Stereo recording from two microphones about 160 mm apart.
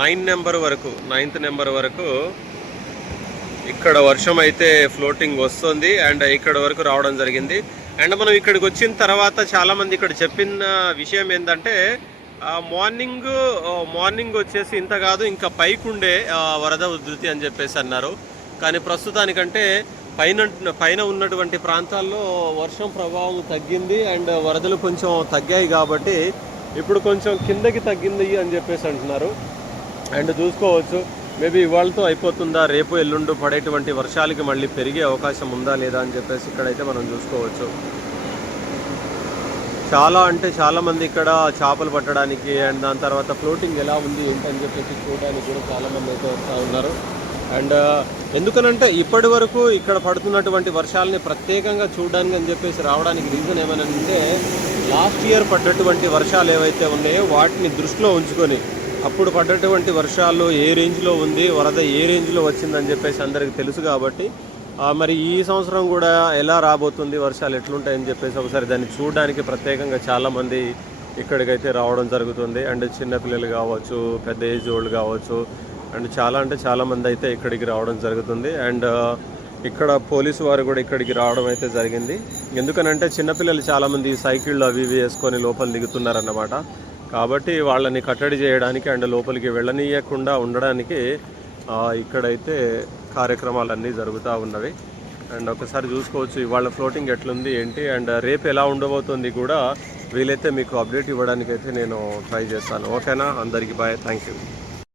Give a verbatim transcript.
Nine number వరకు ninth number వరకు ఇక్కడ వర్షం అయితే ఫ్లోటింగ్ వస్తుంది అండ్ ఇక్కడ వరకు రావడం జరిగింది. అండ్ మనం ఇక్కడికి వచ్చిన తర్వాత చాలామంది ఇక్కడ చెప్పిన విషయం ఏంటంటే మార్నింగ్ మార్నింగ్ వచ్చేసి ఇంత కాదు ఇంకా పైకి ఉండే వరద ఉధృతి అని చెప్పేసి అన్నారు. కానీ ప్రస్తుతానికంటే పైన పైన ఉన్నటువంటి ప్రాంతాల్లో వర్షం ప్రభావం తగ్గింది అండ్ వరదలు కొంచెం తగ్గాయి కాబట్టి ఇప్పుడు కొంచెం కిందకి తగ్గింది అని చెప్పేసి అంటున్నారు. అండ్ చూసుకోవచ్చు మేబీ ఇవాళతో అయిపోతుందా, రేపు ఎల్లుండు పడేటువంటి వర్షాలకి మళ్ళీ పెరిగే అవకాశం ఉందా లేదా అని చెప్పేసి ఇక్కడైతే మనం చూసుకోవచ్చు. చాలా అంటే చాలామంది ఇక్కడ చేపలు పట్టడానికి అండ్ దాని తర్వాత ఫ్లోటింగ్ ఎలా ఉంది ఏంటని చెప్పేసి చూడడానికి కూడా చాలామంది అయితే వస్తూ ఉన్నారు. అండ్ ఎందుకనంటే ఇప్పటి వరకు ఇక్కడ పడుతున్నటువంటి వర్షాలని ప్రత్యేకంగా చూడడానికి అని చెప్పేసి రావడానికి రీజన్ ఏమనంటే లాస్ట్ ఇయర్ పడ్డటువంటి వర్షాలు ఏవైతే ఉన్నాయో వాటిని దృష్టిలో ఉంచుకొని అప్పుడు పడ్డటువంటి వర్షాలు ఏ రేంజ్లో ఉంది, వరద ఏ రేంజ్లో వచ్చిందని చెప్పేసి అందరికీ తెలుసు కాబట్టి మరి ఈ సంవత్సరం కూడా ఎలా రాబోతుంది, వర్షాలు ఎట్లుంటాయని చెప్పేసి ఒకసారి దాన్ని చూడడానికి ప్రత్యేకంగా చాలామంది ఇక్కడికైతే రావడం జరుగుతుంది. అండ్ చిన్నపిల్లలు కావచ్చు, పెద్ద ఏజ్ ఓల్డ్ కావచ్చు, అండ్ చాలా అంటే చాలామంది అయితే ఇక్కడికి రావడం జరుగుతుంది. అండ్ ఇక్కడ పోలీసు వారు కూడా ఇక్కడికి రావడం అయితే జరిగింది. ఎందుకనంటే చిన్నపిల్లలు చాలామంది సైకిళ్ళు అవి ఇవి వేసుకొని లోపల దిగుతున్నారన్నమాట. కాబట్టి వాళ్ళని కట్టడి చేయడానికి అండ్ లోపలికి వెళ్ళనీయకుండా ఉండడానికి ఇక్కడైతే కార్యక్రమాలన్నీ జరుగుతూ ఉన్నవి. అండ్ ఒకసారి చూసుకోవచ్చు ఇవాళ ఫ్లోటింగ్ ఎట్లుంది ఏంటి అండ్ రేపు ఎలా ఉండబోతుంది కూడా వీలైతే మీకు అప్డేట్ ఇవ్వడానికి అయితే నేను ట్రై చేస్తాను. ఓకేనా, అందరికీ బాయ్, థ్యాంక్ యూ.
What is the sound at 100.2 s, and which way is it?
Speech, 15° right (ahead or behind).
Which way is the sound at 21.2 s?
20° right (ahead or behind).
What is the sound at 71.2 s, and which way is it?
Speech, 20° right (ahead or behind).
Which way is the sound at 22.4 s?
40° right (ahead or behind).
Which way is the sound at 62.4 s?
20° right (ahead or behind).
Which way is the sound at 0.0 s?
Centre (ahead or behind).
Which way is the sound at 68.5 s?
5° right (ahead or behind).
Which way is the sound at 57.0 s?
45° right (ahead or behind).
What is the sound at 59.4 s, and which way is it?
Speech, 35° right (ahead or behind).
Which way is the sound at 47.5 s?
40° right (ahead or behind).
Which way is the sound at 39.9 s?
15° right (ahead or behind).